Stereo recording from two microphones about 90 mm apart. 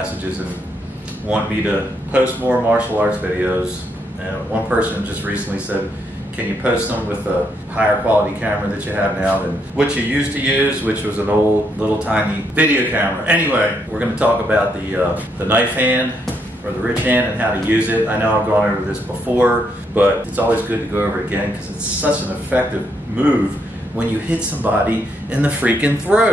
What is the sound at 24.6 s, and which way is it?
Speech, 15° right (ahead or behind).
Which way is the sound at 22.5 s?
15° right (ahead or behind).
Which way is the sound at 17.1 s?
20° right (ahead or behind).